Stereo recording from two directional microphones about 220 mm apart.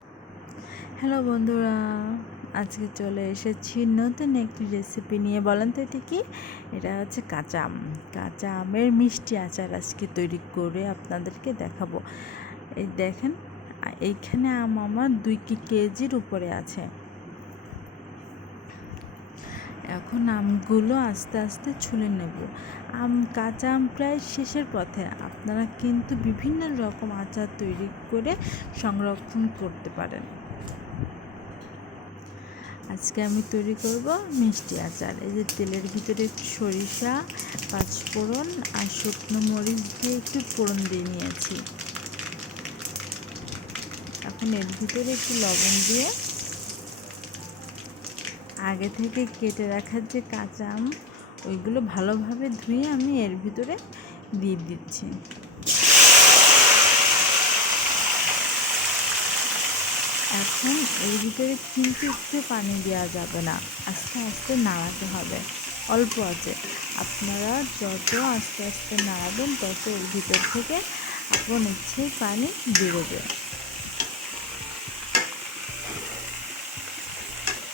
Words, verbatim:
Hello বন্ধুরা, আজকে চলে এসেছি নতুন একটি রেসিপি নিয়ে। বলেন তো এটা কি? এটা হচ্ছে কাঁচা আম কাঁচা আমের মিষ্টি আচার আজকে তৈরি করে আপনাদেরকে দেখাবো। এই দেখেন, এইখানে আম আমার দুই কেজির উপরে আছে। এখন আমগুলো আস্তে আস্তে ছুলে নেব। আম কাঁচা আম প্রায় শেষের পথে। আপনারা কিন্তু বিভিন্ন রকম আচার তৈরি করে সংরক্ষণ করতে পারেন। আজকে আমি তৈরি করব মিষ্টি আচার। এই যে তেলের ভিতরে সরিষা, পাঁচফোড়ন আর শুকনো মরিচ দিয়ে একটু ফোড়ন দিয়ে নিয়েছি। এখন এর ভিতরে একটু লবণ দিয়ে আগে থেকে কেটে রাখার যে কাঁচা আম, ওইগুলো ভালোভাবে ধুয়ে আমি এর ভিতরে দিয়ে দিচ্ছি। এখন এর ভিতরে কিন্তু একটু পানি দেওয়া যাবে না, আস্তে আস্তে নাড়াতে হবে অল্প আছে। আপনারা যত আস্তে আস্তে নাড়াবেন তত এর ভিতর থেকে আপন ইচ্ছেই পানি বেরোবে।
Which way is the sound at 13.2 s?
45° left (ahead or behind).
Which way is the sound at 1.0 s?
40° left (ahead or behind).